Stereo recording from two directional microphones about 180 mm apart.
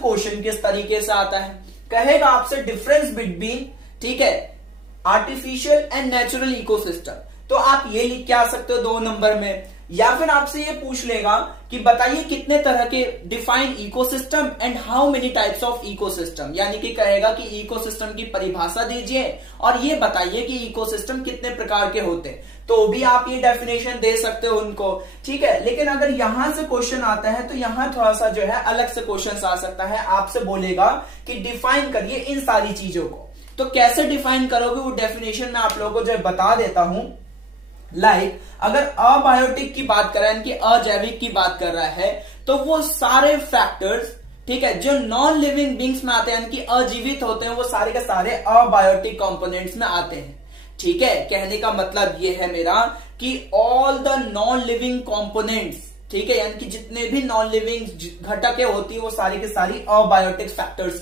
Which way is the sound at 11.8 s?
25° left (ahead or behind).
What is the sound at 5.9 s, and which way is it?
Speech, 25° left (ahead or behind).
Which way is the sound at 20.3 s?
25° left (ahead or behind).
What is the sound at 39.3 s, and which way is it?
Speech, 20° left (ahead or behind).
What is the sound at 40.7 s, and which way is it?
Speech, 25° left (ahead or behind).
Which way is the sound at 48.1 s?
15° left (ahead or behind).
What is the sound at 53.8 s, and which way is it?
Speech, 25° left (ahead or behind).